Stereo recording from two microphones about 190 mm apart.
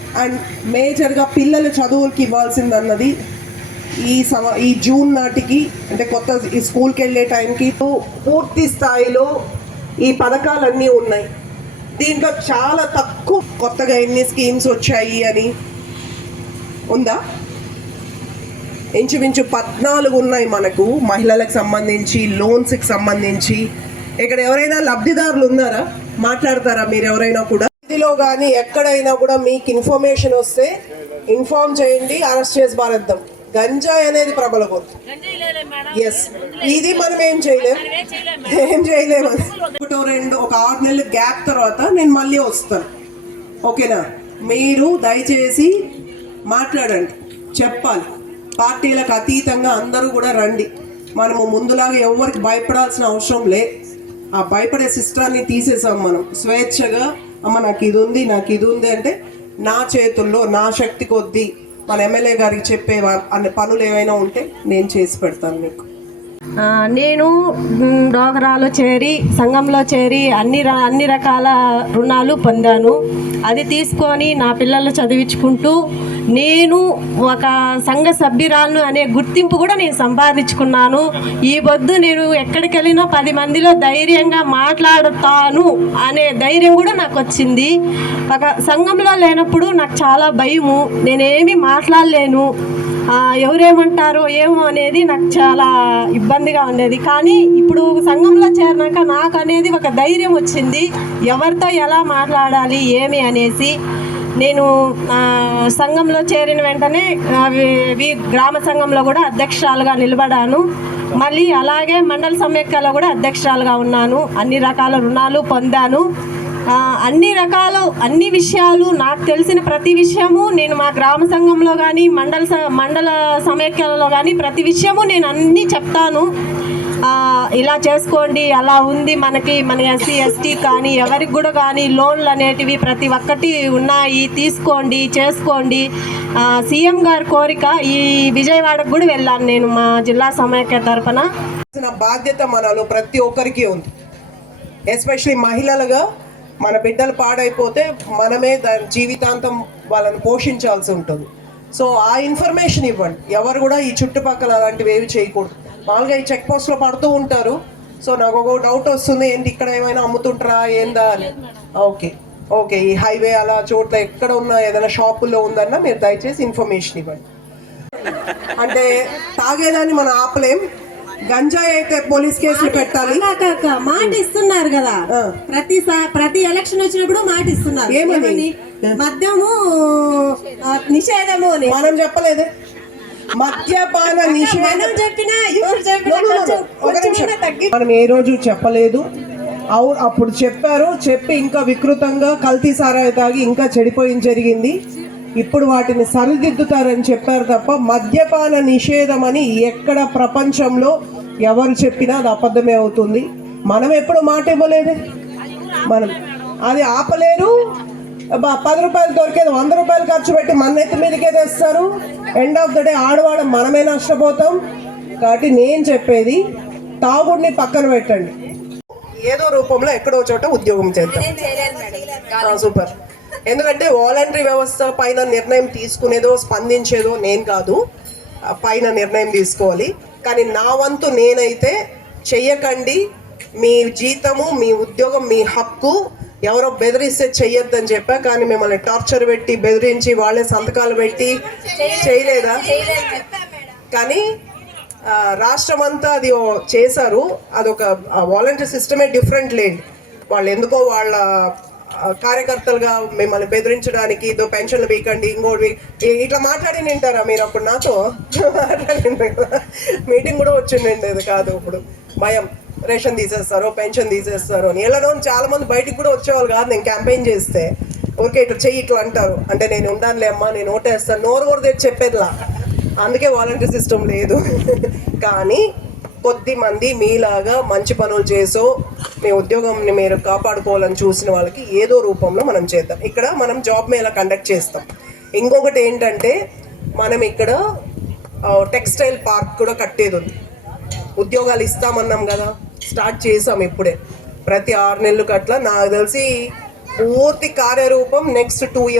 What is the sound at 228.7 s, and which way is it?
Speech, 40° left (ahead or behind).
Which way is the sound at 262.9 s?
45° left (ahead or behind).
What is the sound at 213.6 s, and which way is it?
A man's voice, 25° right (ahead or behind).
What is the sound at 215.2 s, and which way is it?
A woman's voice, 40° right (ahead or behind).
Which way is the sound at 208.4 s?
35° right (ahead or behind).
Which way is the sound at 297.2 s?
40° left (ahead or behind).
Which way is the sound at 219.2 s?
45° left (ahead or behind).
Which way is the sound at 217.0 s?
25° right (ahead or behind).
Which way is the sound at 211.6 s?
30° right (ahead or behind).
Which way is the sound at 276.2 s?
45° left (ahead or behind).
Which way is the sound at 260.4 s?
45° left (ahead or behind).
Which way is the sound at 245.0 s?
45° left (ahead or behind).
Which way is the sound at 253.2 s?
45° left (ahead or behind).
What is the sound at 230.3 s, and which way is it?
Speech, 40° left (ahead or behind).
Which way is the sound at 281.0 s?
45° left (ahead or behind).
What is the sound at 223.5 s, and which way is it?
Speech, 40° left (ahead or behind).